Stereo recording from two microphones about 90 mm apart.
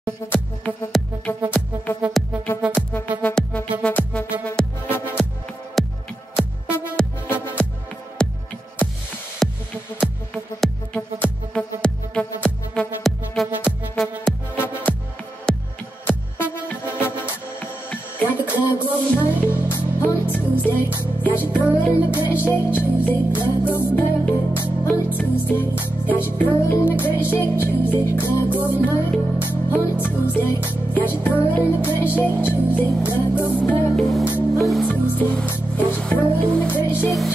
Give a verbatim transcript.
Got the club going hard on a Tuesday. Got your girl in my bed and shake Tuesday. Club going hard on a Tuesday. Got your girl in my bed and shake Tuesday. Club going hard on a Tuesday. Got your girl in my bed and shake Tuesday. Club going hard on a Tuesday. Got your girl in my bed and shake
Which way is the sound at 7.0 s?
10° left (ahead or behind).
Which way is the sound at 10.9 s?
20° left (ahead or behind).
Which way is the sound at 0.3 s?
20° left (ahead or behind).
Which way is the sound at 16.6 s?
25° left (ahead or behind).